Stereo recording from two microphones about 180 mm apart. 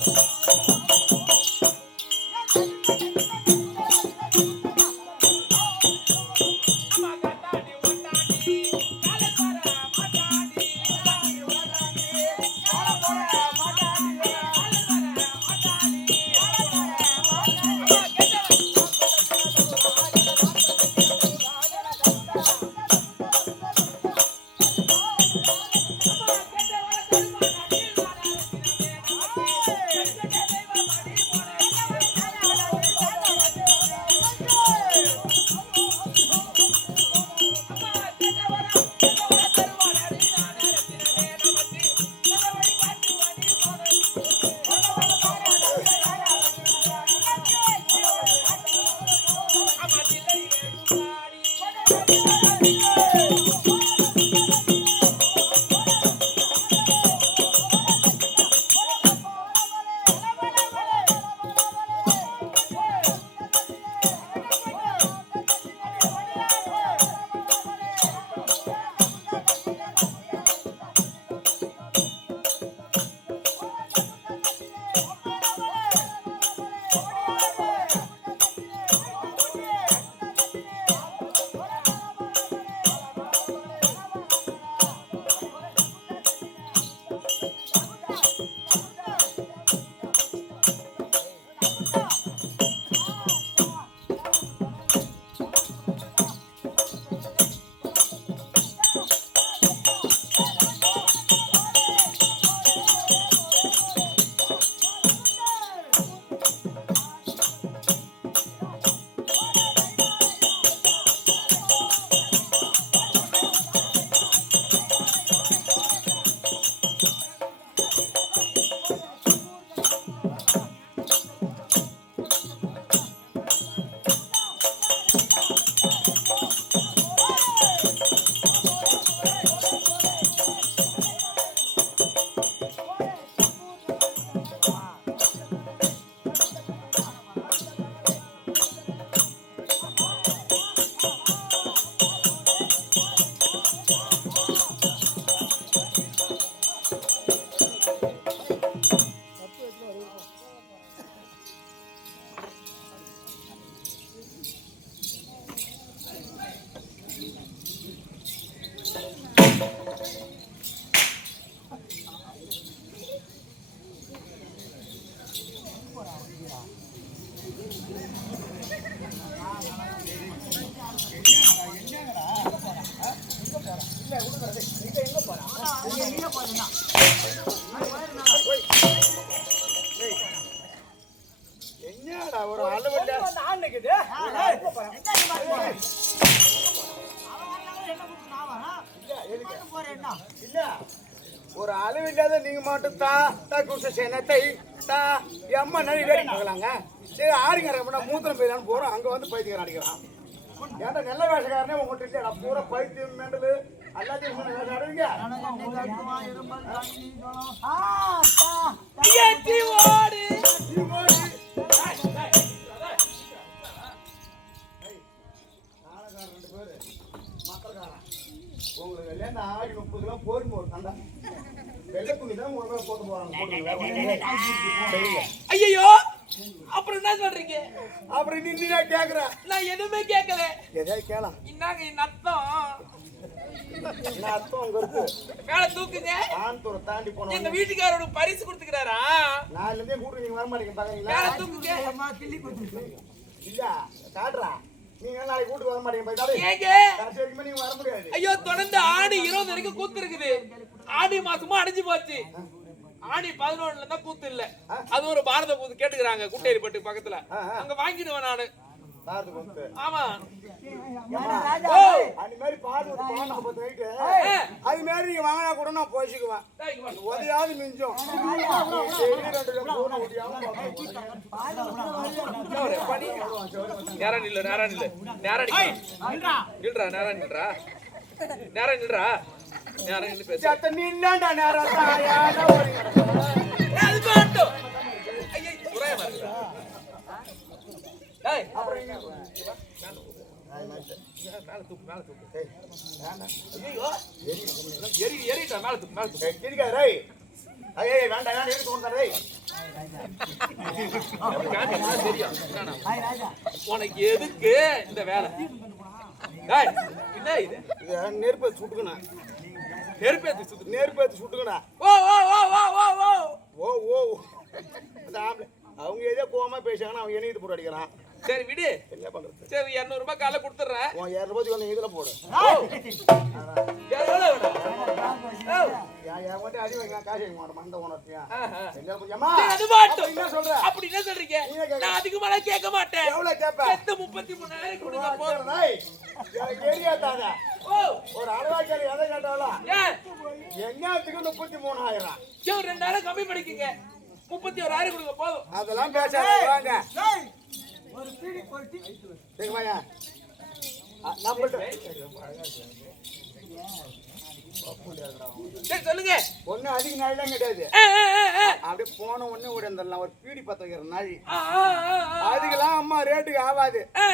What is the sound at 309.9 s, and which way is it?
Speech, 5° left (ahead or behind).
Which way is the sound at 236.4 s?
10° right (ahead or behind).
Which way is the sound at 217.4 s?
Centre (ahead or behind).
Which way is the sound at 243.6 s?
15° right (ahead or behind).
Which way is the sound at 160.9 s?
60° left (ahead or behind).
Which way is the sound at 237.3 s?
Centre (ahead or behind).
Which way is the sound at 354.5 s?
Centre (ahead or behind).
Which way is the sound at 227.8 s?
10° right (ahead or behind).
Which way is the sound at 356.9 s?
10° right (ahead or behind).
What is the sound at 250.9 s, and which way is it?
A man's voice, 5° left (ahead or behind).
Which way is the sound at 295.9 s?
10° right (ahead or behind).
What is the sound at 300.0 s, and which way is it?
A man's voice, 5° left (ahead or behind).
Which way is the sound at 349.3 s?
15° right (ahead or behind).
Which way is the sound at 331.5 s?
20° right (ahead or behind).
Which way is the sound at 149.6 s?
50° right (ahead or behind).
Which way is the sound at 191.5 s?
10° right (ahead or behind).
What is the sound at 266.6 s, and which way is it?
A man's voice, 5° left (ahead or behind).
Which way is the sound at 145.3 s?
10° right (ahead or behind).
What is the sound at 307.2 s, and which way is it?
A man's voice, centre (ahead or behind).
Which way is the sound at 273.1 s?
5° left (ahead or behind).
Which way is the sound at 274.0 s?
5° left (ahead or behind).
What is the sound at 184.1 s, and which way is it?
Whip, centre (ahead or behind).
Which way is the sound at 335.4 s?
15° right (ahead or behind).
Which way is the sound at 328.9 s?
15° right (ahead or behind).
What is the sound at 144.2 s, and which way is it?
Music, centre (ahead or behind).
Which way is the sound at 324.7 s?
5° right (ahead or behind).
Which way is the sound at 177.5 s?
Centre (ahead or behind).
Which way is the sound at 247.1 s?
20° right (ahead or behind).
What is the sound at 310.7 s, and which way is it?
A man's voice, 5° right (ahead or behind).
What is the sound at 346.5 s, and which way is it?
A man's voice, 10° right (ahead or behind).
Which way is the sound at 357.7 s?
5° left (ahead or behind).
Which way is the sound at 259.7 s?
Centre (ahead or behind).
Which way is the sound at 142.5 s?
10° right (ahead or behind).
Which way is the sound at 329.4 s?
5° left (ahead or behind).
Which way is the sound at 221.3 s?
55° left (ahead or behind).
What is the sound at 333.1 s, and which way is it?
Speech, 15° right (ahead or behind).